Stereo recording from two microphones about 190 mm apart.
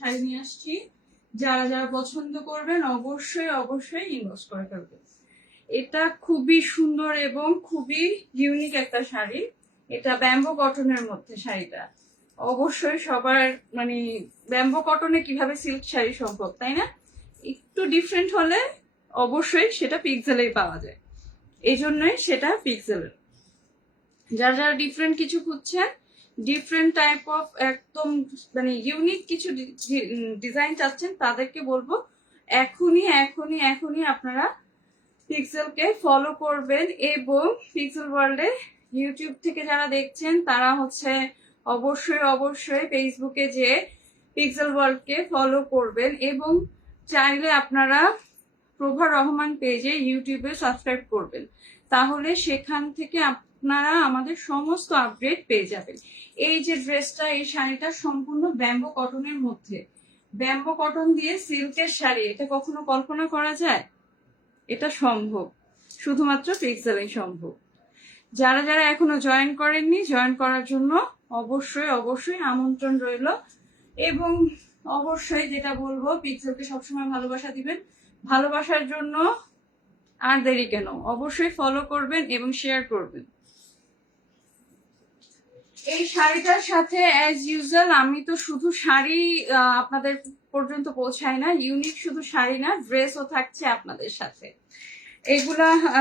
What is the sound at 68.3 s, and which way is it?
A woman's voice, 10° left (ahead or behind).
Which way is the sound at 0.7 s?
15° left (ahead or behind).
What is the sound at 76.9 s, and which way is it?
A woman's voice, 10° left (ahead or behind).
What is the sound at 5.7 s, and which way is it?
Speech, 10° left (ahead or behind).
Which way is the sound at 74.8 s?
15° left (ahead or behind).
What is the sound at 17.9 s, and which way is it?
Speech, 10° left (ahead or behind).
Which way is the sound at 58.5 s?
10° left (ahead or behind).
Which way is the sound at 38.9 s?
10° left (ahead or behind).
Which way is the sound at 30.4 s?
5° left (ahead or behind).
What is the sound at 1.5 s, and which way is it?
Speech, 15° left (ahead or behind).